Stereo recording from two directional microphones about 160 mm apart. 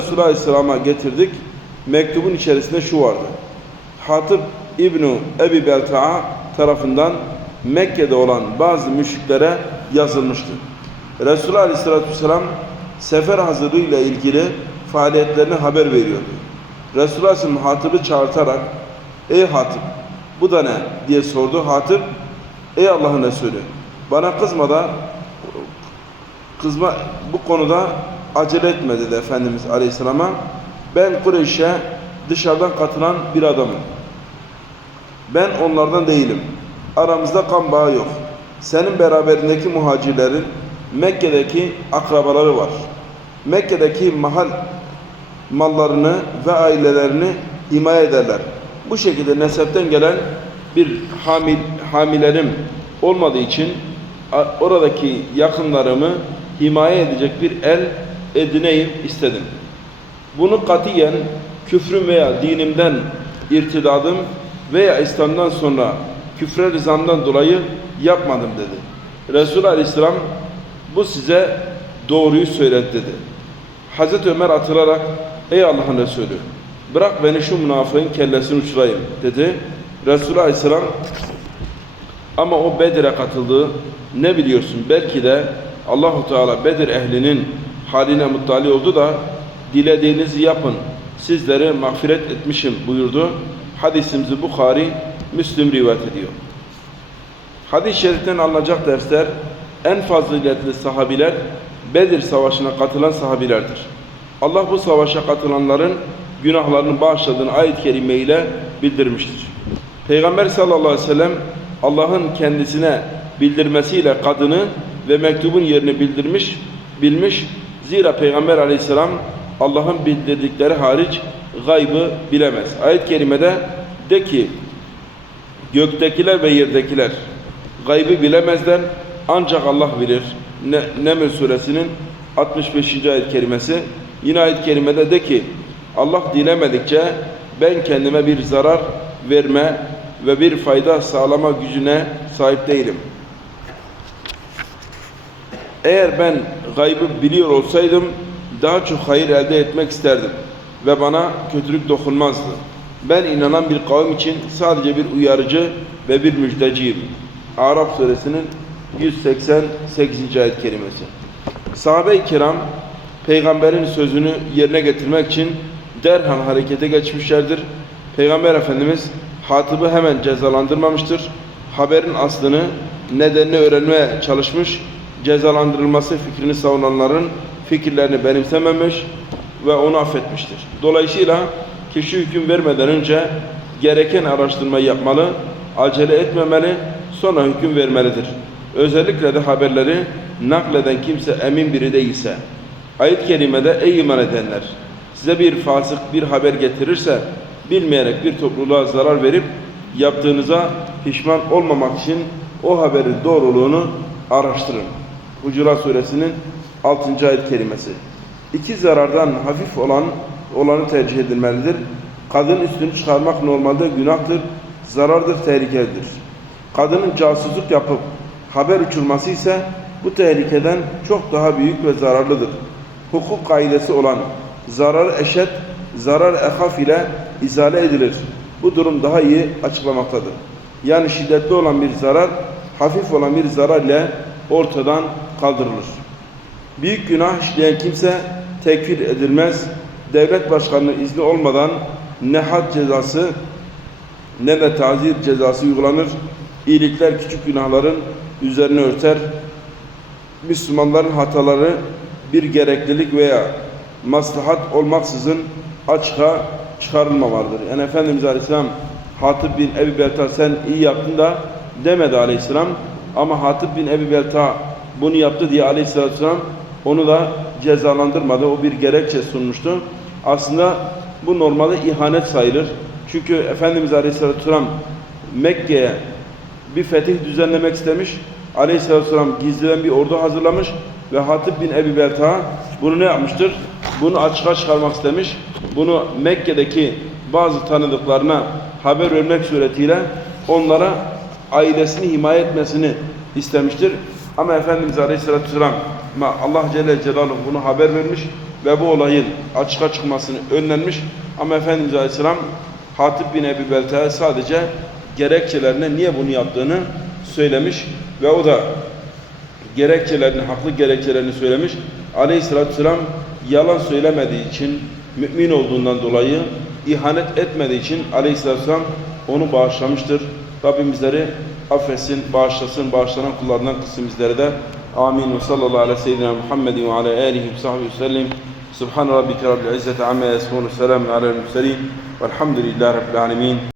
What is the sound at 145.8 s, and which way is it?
A man's voice, 15° right (ahead or behind).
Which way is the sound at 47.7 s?
20° right (ahead or behind).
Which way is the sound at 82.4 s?
10° right (ahead or behind).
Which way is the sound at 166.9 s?
15° right (ahead or behind).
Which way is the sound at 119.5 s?
10° right (ahead or behind).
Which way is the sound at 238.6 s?
15° right (ahead or behind).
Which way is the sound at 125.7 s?
10° right (ahead or behind).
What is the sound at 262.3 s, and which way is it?
A man's voice, 10° right (ahead or behind).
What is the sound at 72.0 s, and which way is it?
A man's voice, 10° right (ahead or behind).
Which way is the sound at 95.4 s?
10° right (ahead or behind).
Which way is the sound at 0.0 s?
15° right (ahead or behind).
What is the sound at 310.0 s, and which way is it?
A man's voice, 5° right (ahead or behind).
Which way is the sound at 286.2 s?
5° right (ahead or behind).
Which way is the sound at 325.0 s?
5° left (ahead or behind).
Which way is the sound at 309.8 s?
5° right (ahead or behind).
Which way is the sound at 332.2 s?
15° right (ahead or behind).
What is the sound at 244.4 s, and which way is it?
A man's voice, 20° right (ahead or behind).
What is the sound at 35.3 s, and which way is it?
A man's voice, 20° right (ahead or behind).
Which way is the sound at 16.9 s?
15° right (ahead or behind).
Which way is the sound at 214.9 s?
15° right (ahead or behind).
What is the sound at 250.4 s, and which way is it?
A man's voice, 15° right (ahead or behind).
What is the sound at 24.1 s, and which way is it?
A man's voice, 20° right (ahead or behind).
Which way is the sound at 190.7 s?
10° right (ahead or behind).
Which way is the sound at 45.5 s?
20° right (ahead or behind).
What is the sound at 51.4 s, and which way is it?
A man's voice, 10° right (ahead or behind).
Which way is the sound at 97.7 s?
10° right (ahead or behind).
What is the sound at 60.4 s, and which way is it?
A man's voice, 10° right (ahead or behind).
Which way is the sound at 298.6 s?
5° right (ahead or behind).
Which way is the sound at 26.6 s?
15° right (ahead or behind).